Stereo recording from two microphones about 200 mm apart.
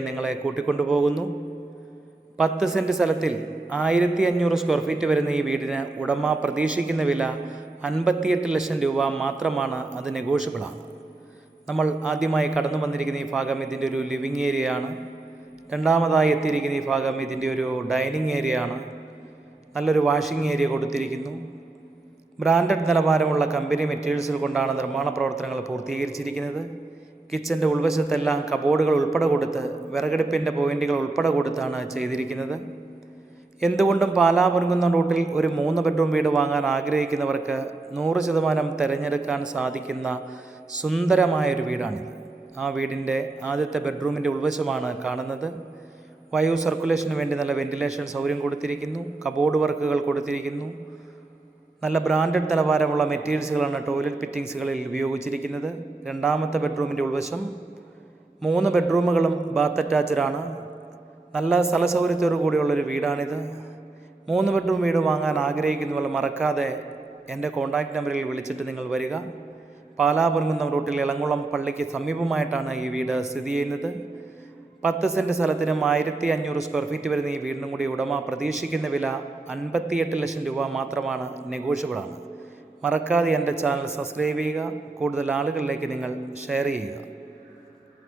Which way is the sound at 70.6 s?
5° right (ahead or behind).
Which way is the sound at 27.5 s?
Centre (ahead or behind).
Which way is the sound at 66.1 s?
5° right (ahead or behind).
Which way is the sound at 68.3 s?
15° left (ahead or behind).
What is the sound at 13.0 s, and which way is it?
A man's voice, centre (ahead or behind).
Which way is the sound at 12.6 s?
15° left (ahead or behind).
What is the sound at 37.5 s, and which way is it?
A man's voice, 15° left (ahead or behind).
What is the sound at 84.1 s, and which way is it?
A man's voice, 5° right (ahead or behind).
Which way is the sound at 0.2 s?
5° right (ahead or behind).